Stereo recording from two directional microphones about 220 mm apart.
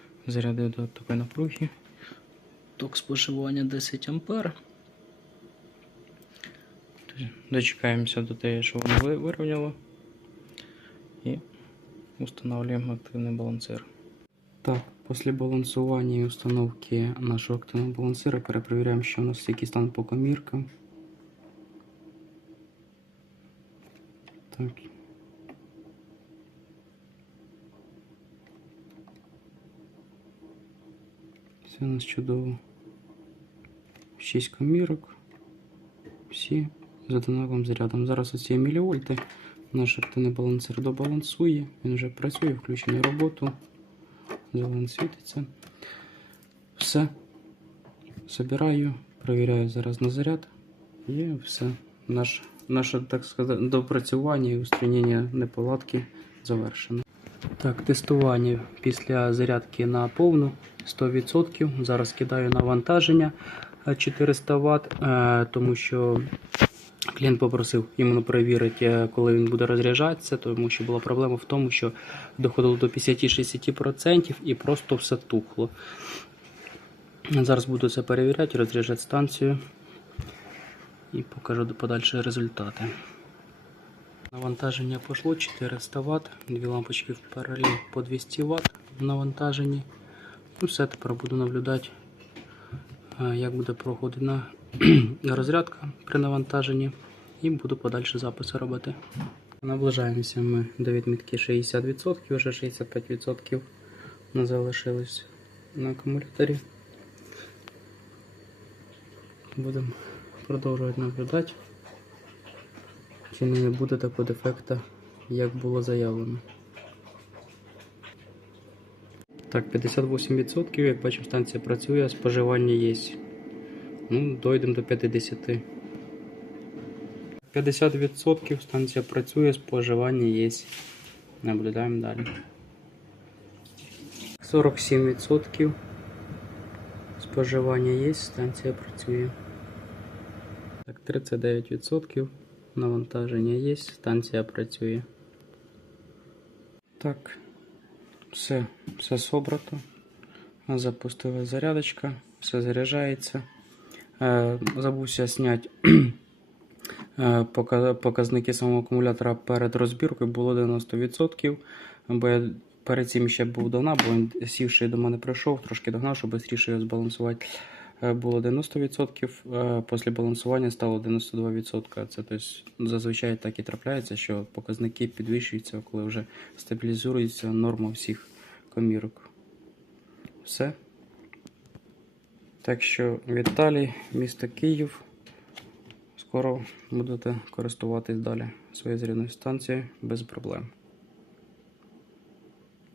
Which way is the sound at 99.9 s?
20° right (ahead or behind).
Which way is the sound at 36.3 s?
30° right (ahead or behind).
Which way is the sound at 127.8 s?
45° right (ahead or behind).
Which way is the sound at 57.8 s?
10° right (ahead or behind).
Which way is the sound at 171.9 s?
15° right (ahead or behind).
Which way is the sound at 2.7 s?
5° left (ahead or behind).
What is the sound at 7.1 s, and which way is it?
Speech, 5° right (ahead or behind).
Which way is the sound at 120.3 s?
35° right (ahead or behind).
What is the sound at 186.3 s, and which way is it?
Speech, 5° right (ahead or behind).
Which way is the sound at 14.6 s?
35° right (ahead or behind).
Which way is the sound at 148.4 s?
10° right (ahead or behind).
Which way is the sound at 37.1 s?
30° right (ahead or behind).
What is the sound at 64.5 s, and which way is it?
Speech, 5° right (ahead or behind).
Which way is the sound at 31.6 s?
35° right (ahead or behind).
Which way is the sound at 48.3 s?
25° right (ahead or behind).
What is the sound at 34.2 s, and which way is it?
Speech, 30° right (ahead or behind).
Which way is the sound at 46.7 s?
25° right (ahead or behind).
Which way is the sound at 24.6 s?
35° right (ahead or behind).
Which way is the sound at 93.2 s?
Centre (ahead or behind).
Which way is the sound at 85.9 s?
10° right (ahead or behind).